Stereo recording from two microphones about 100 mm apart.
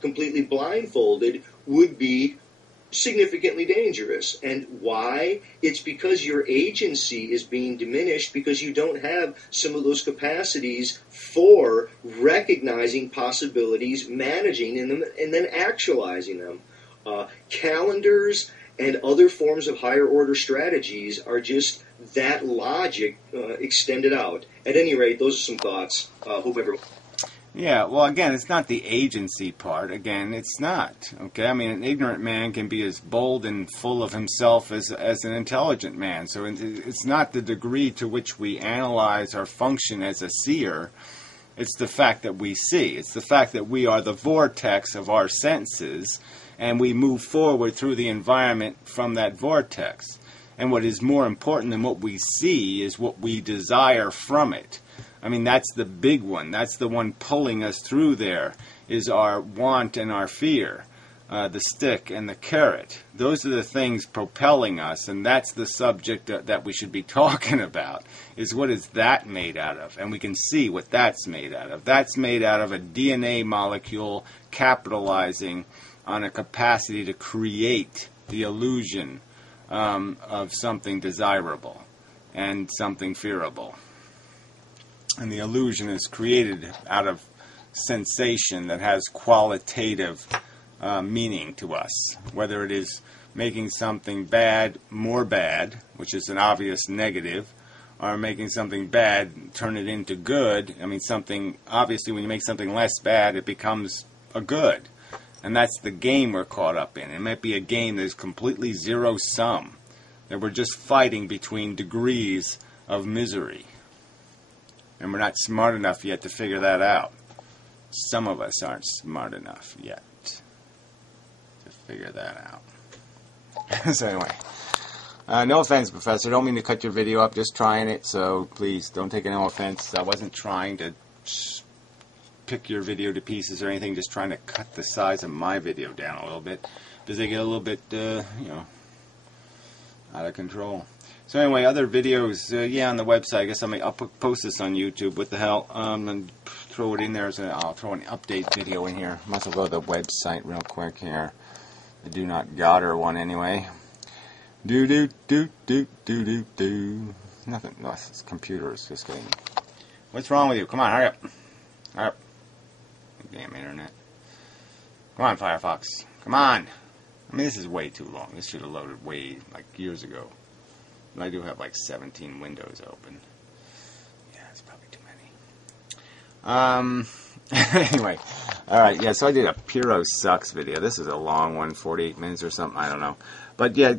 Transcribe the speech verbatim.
completely blindfolded would be significantly dangerous. And why? It's because your agency is being diminished because you don't have some of those capacities for recognizing possibilities, managing them, and then actualizing them. Uh, calendars and other forms of higher order strategies are just that logic uh, extended out. At any rate, those are some thoughts. Uh, hope everyone... Yeah, well, again, it's not the agency part. Again, it's not. Okay, I mean, an ignorant man can be as bold and full of himself as as an intelligent man. So it's not the degree to which we analyze our function as a seer. It's the fact that we see. It's the fact that we are the vortex of our senses, and we move forward through the environment from that vortex. And what is more important than what we see is what we desire from it. I mean, that's the big one. That's the one pulling us through there, is our want and our fear, uh, the stick and the carrot. Those are the things propelling us, and that's the subject that, that we should be talking about, is what is that made out of? And we can see what that's made out of. That's made out of a D N A molecule capitalizing on a capacity to create the illusion um, of something desirable and something fearable. And the illusion is created out of sensation that has qualitative uh, meaning to us, whether it is making something bad more bad, which is an obvious negative, or making something bad turn it into good. I mean, something, obviously when you make something less bad, it becomes a good. And that's the game we're caught up in. It might be a game that is completely zero-sum, that we're just fighting between degrees of misery. And we're not smart enough yet to figure that out. Some of us aren't smart enough yet to figure that out. So anyway, uh, no offense, Professor. Don't mean to cut your video up. Just trying it, so please don't take any offense. I wasn't trying to pick your video to pieces or anything. Just trying to cut the size of my video down a little bit because they get a little bit, uh, you know, out of control. So anyway, other videos, uh, yeah, on the website. I guess I may I'll post this on YouTube. What the hell? Um, and throw it in there as a, I'll throw an update video in here. Might as well go to the website real quick here. The Do Not Godder one, anyway. Do do do do do do do. Nothing. No, this computer is just getting. What's wrong with you? Come on, hurry up. Hurry up. Damn internet. Come on, Firefox. Come on. I mean, this is way too long. This should have loaded way like years ago. I do have like seventeen windows open. Yeah, it's probably too many. Um, anyway, alright, yeah, so I did a Piro Sucks video. This is a long one, forty-eight minutes or something, I don't know. But yeah,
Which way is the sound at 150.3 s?
25° right (ahead or behind).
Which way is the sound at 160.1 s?
5° right (ahead or behind).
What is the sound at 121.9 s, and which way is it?
Speech, 5° right (ahead or behind).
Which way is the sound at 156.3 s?
10° right (ahead or behind).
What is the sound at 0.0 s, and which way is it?
Speech, 5° left (ahead or behind).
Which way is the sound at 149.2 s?
40° right (ahead or behind).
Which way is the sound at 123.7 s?
25° right (ahead or behind).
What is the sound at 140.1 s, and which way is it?
Speech, 5° right (ahead or behind).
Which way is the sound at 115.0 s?
5° right (ahead or behind).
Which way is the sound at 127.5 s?
35° right (ahead or behind).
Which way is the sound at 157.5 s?
40° right (ahead or behind).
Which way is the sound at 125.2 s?
15° right (ahead or behind).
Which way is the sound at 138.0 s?
10° right (ahead or behind).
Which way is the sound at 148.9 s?
25° right (ahead or behind).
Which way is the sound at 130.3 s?
5° right (ahead or behind).